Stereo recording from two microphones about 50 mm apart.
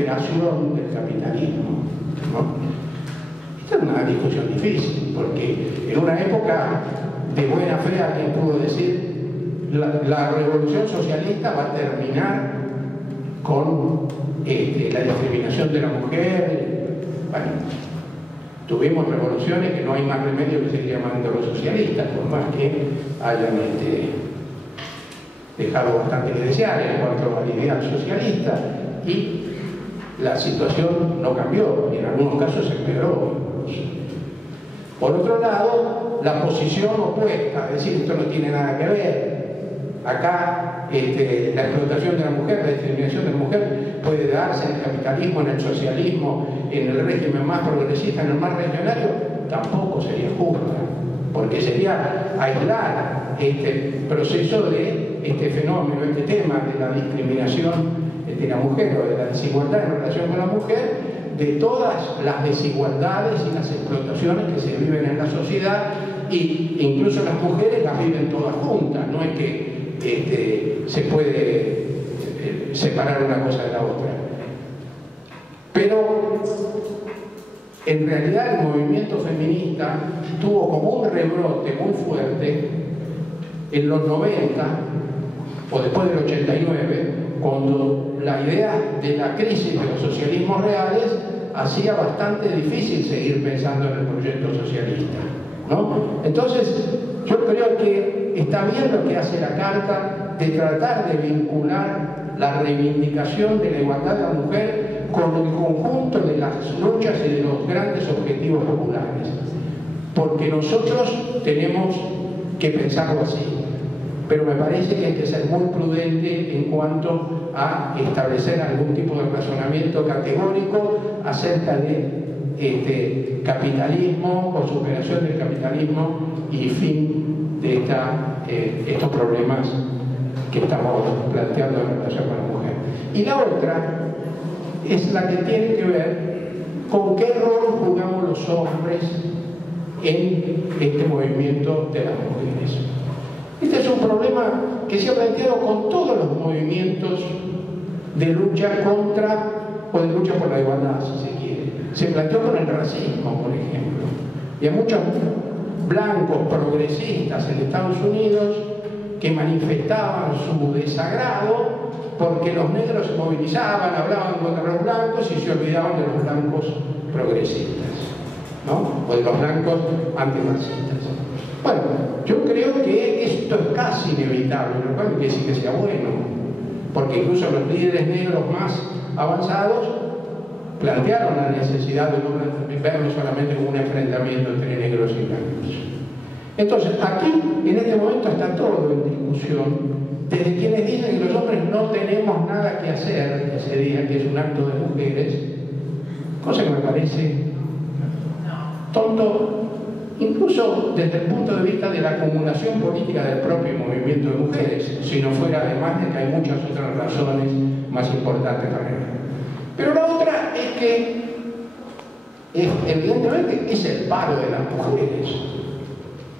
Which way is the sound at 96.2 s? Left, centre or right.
Right.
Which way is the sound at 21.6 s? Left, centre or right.
Right.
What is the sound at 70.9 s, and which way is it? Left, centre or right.
A man's voice, right.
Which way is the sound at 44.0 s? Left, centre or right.
Right.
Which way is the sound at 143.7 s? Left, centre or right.
Right.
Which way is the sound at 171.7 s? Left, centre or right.
Right.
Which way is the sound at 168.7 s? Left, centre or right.
Right.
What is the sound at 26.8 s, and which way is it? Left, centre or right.
A man's voice, centre.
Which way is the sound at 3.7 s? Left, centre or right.
Right.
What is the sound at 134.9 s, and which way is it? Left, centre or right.
A man's voice, right.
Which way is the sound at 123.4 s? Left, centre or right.
Right.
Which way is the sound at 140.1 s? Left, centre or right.
Right.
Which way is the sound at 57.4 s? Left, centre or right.
Right.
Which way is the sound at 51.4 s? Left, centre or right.
Right.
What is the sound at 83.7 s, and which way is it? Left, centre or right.
A man's voice, right.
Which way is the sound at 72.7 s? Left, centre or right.
Right.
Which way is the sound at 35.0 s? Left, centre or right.
Right.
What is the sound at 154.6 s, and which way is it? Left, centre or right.
A man's voice, right.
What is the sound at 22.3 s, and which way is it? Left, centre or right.
A man's voice, right.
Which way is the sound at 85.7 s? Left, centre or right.
Right.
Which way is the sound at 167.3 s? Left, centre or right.
Right.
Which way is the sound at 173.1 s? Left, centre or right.
Right.